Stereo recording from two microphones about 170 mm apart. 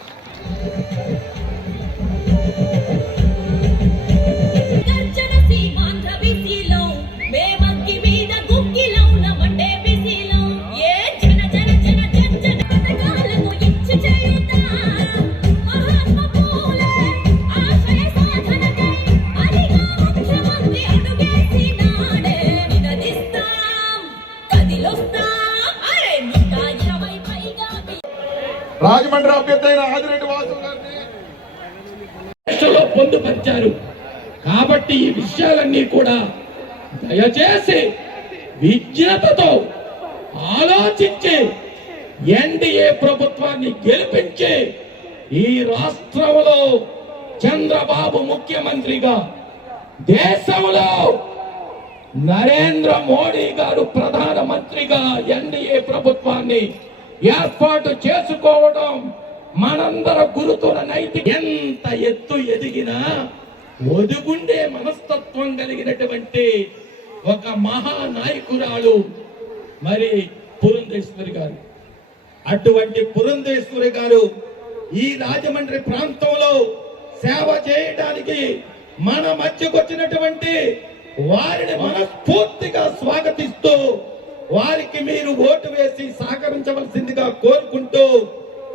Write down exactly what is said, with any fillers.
రాజమండ్రి అభ్యర్థి అయిన ఆదిరెడ్డి వాసు గారిని పొందుపరిచారు. కాబట్టి ఈ విషయాలన్నీ కూడా దయచేసి విజ్ఞతతో ఆలోచించి ఎన్డీఏ ప్రభుత్వాన్ని గెలిపించి ఈ రాష్ట్రంలో చంద్రబాబు ముఖ్యమంత్రిగా, దేశంలో నరేంద్ర మోడీ గారు ప్రధానమంత్రిగా ఎన్డీఏ ప్రభుత్వాన్ని ఏర్పాటు చేసుకోవడం మనందర గురుతుల నైతిక. ఎంత ఎత్తు ఎదిగినా ఒదుగుండే మనస్తత్వం కలిగినటువంటి ఒక మహానాయకురాలు మరి పురంధేశ్వరి గారు. అటువంటి పురంధేశ్వరి గారు ఈ రాజమండ్రి ప్రాంతంలో సేవ చేయడానికి మన మధ్యకు వచ్చినటువంటి వారిని మనస్ఫూర్తిగా స్వాగతిస్తూ వారికి మీరు ఓటు వేసి సహకరించవలసిందిగా కోరుకుంటూ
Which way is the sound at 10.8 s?
90° left.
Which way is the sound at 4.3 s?
75° left (ahead or behind).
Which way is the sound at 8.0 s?
70° left (ahead or behind).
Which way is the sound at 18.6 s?
75° left (ahead or behind).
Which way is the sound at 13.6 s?
70° left (ahead or behind).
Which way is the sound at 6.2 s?
65° left (ahead or behind).